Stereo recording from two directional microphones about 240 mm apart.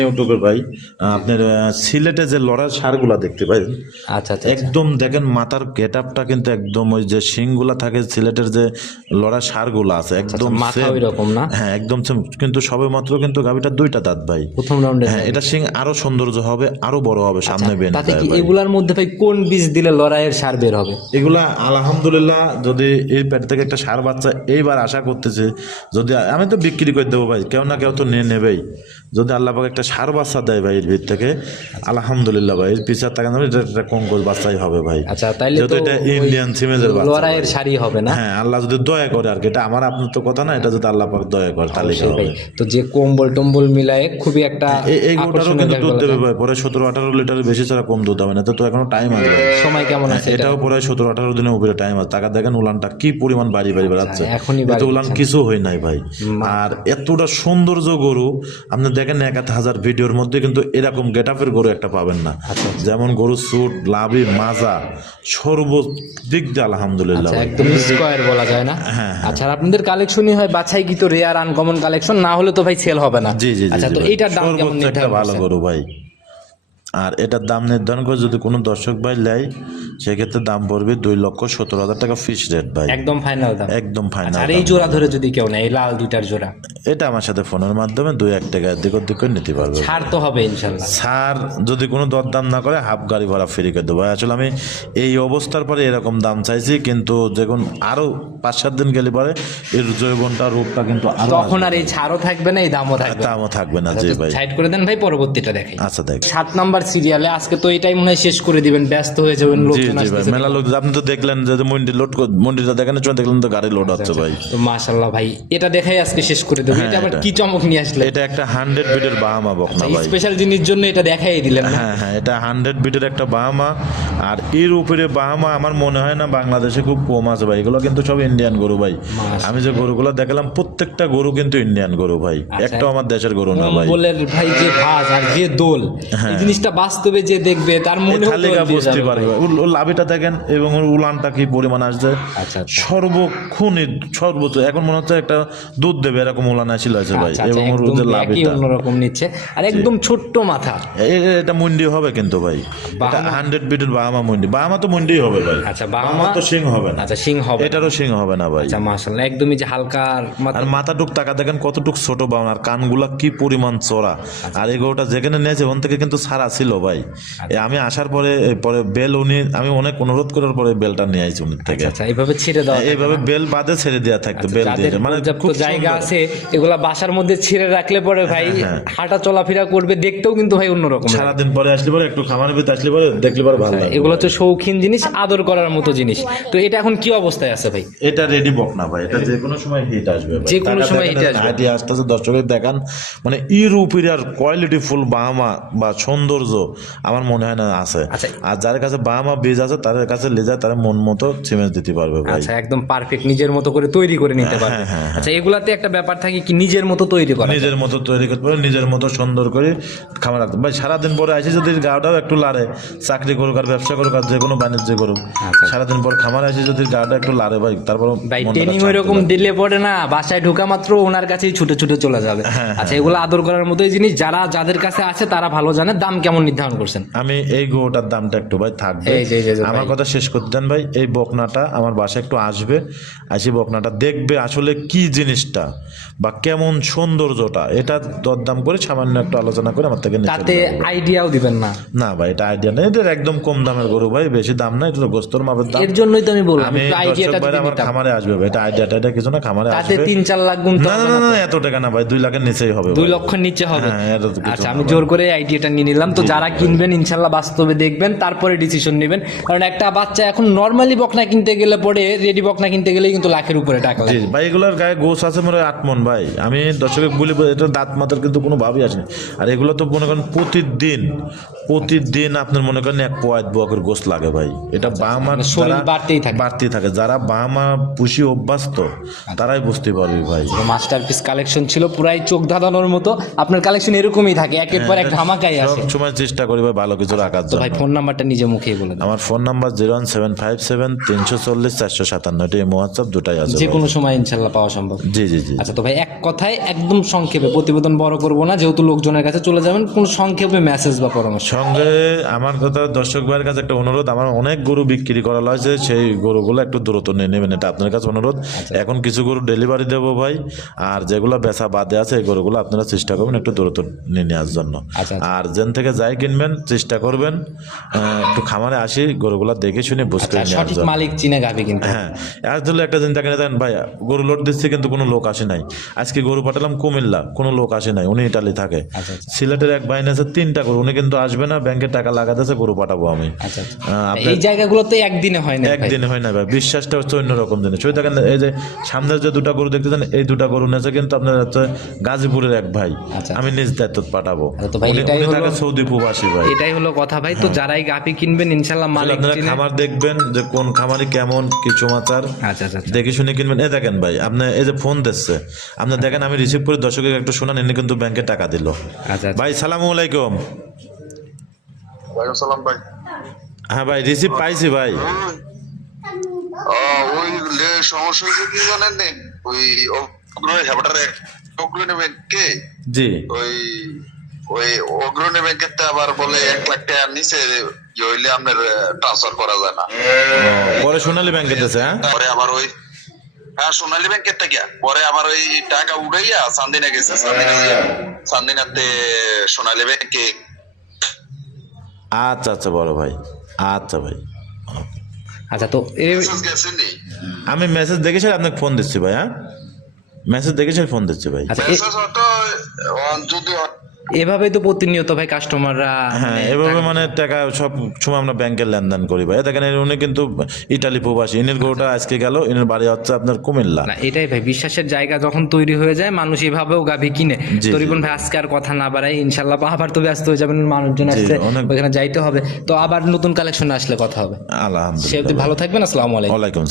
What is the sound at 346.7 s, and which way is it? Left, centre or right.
A man's voice, left.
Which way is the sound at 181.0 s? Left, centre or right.
Right.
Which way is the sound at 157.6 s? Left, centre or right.
Right.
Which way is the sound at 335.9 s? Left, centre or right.
Right.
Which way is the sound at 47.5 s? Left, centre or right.
Right.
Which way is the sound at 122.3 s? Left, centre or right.
Right.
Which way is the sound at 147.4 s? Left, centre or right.
Left.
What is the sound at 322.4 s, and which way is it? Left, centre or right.
A man's voice, right.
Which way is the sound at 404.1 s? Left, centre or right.
Left.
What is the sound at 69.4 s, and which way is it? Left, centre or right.
A man's voice, centre.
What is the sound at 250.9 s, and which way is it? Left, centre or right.
A man's voice, right.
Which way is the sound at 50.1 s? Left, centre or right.
Right.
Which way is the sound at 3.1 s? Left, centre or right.
Centre.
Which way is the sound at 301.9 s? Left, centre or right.
Right.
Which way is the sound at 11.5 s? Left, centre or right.
Right.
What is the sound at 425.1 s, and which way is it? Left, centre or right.
A man's voice, left.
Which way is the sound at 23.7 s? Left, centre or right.
Right.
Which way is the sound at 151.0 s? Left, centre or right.
Right.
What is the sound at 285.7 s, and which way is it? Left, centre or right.
A man's voice, right.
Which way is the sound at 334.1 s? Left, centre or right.
Left.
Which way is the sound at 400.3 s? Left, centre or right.
Right.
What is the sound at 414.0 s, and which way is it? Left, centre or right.
A man's voice, left.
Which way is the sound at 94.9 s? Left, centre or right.
Right.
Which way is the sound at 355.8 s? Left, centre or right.
Right.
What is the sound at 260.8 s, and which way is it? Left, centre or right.
A man's voice, left.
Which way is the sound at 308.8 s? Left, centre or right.
Right.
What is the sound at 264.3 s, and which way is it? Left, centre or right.
A man's voice, right.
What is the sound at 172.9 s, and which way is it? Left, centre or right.
A man's voice, right.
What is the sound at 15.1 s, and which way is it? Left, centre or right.
A man's voice, right.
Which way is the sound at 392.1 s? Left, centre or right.
Right.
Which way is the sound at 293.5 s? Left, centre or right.
Left.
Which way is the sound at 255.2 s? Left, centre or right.
Left.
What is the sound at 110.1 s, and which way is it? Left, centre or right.
A man's voice, right.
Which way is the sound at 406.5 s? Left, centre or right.
Right.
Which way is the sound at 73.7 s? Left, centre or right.
Left.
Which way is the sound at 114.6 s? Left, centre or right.
Left.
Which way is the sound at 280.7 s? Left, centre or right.
Centre.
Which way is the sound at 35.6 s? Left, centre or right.
Right.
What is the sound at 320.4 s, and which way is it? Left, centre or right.
A man's voice, left.